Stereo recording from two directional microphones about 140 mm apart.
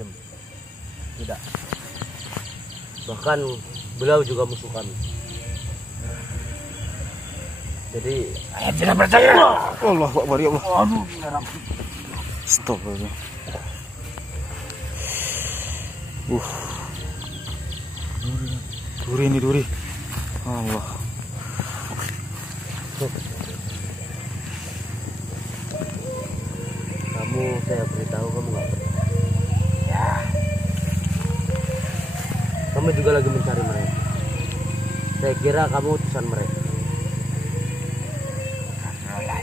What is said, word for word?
Tidak. Bahkan beliau juga musuh kami. Jadi saya tidak percaya. Allah Akbar, ya Allah. Aduh, stop aja. Uh. Duri ini duri. Allah. Kamu saya beritahu kamu nggak percaya. Ya. Kamu juga lagi mencari mereka. Saya kira kamu utusan mereka.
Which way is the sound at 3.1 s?
Centre (ahead or behind).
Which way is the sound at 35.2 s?
20° right (ahead or behind).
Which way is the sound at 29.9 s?
5° right (ahead or behind).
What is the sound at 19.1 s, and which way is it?
Speech, 10° right (ahead or behind).